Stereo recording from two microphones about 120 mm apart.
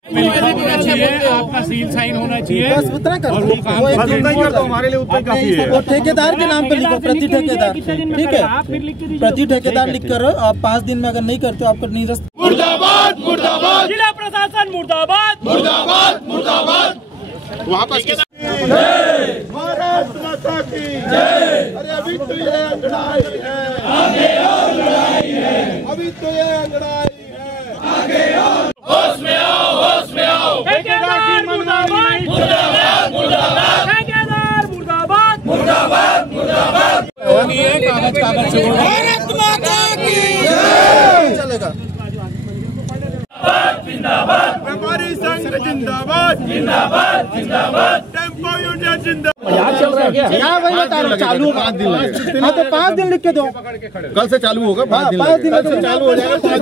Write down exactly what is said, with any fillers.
होना चाहिए, आपका सील साइन होना चाहिए बस उतना कर और वो काम तो हमारे लिए उतना काफी है। और ठेकेदार के नाम पे लिखो, प्रति ठेकेदार, ठीक है, प्रति ठेकेदार लिख कर आप पाँच दिन में अगर नहीं करते आपको निरस्त। मुर्दाबाद मुर्दाबाद, जिला प्रशासन मुर्दाबाद मुर्दाबाद मुर्दाबाद। वहाँ पर महाराष्ट्र माता की जय। अरे अभी तो ये लड़ाई है, आगे और लड़ाई है, अभी तो ये लड़ाई है, आगे और। होश में आओ, होश में आओ। ठेकेदार मुर्दाबाद मुर्दाबाद मुर्दाबाद, ठेकेदार मुर्दाबाद मुर्दाबाद मुर्दाबाद। कागज कागज से भारत माता की जय। चलेगा जिंदाबाद, व्यापारी संघ जिंदाबाद जिंदाबाद जिंदाबाद, टेम्पो यूनियन जिंदाबाद। याद चल रहा है क्या? क्या वही बता रहा हूँ, चालू पाँच दिन। हाँ तो पाँच दिन लिख के दो, कल से चालू होगा, पाँच दिन चालू हो जाएगा।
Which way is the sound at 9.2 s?
55° left (ahead or behind).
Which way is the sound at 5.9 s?
40° left (ahead or behind).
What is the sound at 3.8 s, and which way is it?
Speech, 35° left (ahead or behind).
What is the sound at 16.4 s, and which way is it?
Speech, 50° left (ahead or behind).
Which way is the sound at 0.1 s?
90° left.